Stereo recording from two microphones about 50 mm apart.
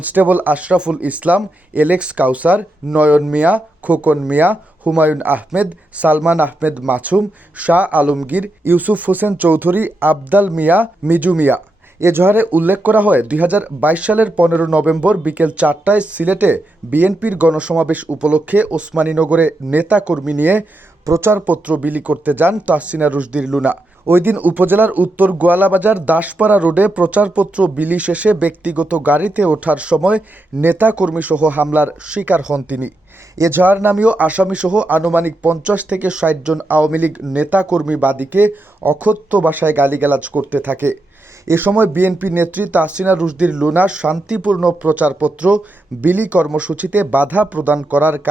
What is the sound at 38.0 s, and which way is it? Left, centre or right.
Speech, right.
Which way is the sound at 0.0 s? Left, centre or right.
Right.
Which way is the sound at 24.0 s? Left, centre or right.
Right.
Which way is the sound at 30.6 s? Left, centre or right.
Right.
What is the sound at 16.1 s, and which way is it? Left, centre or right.
Speech, right.